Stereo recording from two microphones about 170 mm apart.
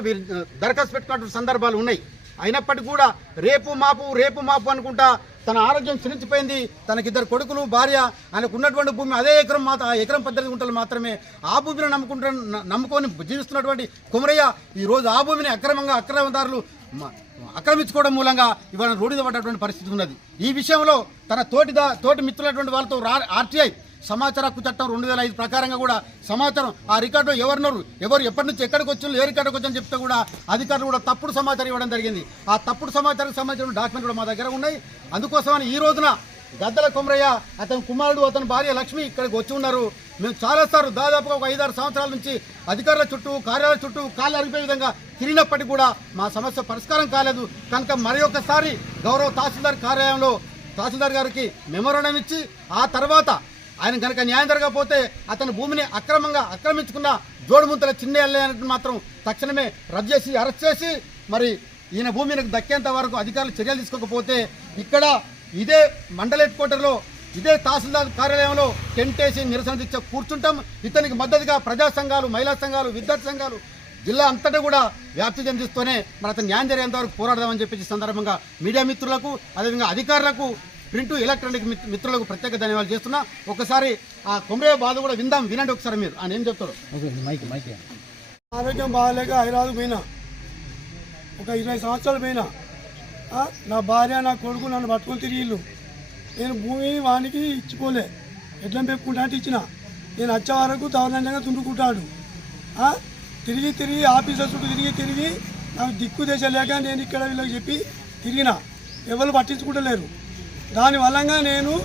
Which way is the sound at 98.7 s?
Centre (ahead or behind).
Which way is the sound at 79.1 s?
35° right (ahead or behind).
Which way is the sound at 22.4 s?
5° right (ahead or behind).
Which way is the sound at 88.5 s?
5° right (ahead or behind).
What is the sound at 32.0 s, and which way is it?
A man's voice, 30° right (ahead or behind).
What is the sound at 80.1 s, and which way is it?
A man's voice, 5° right (ahead or behind).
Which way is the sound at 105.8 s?
Centre (ahead or behind).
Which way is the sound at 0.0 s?
5° right (ahead or behind).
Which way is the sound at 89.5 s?
Centre (ahead or behind).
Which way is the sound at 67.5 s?
Centre (ahead or behind).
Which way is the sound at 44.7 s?
Centre (ahead or behind).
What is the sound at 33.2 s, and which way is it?
A man's voice, centre (ahead or behind).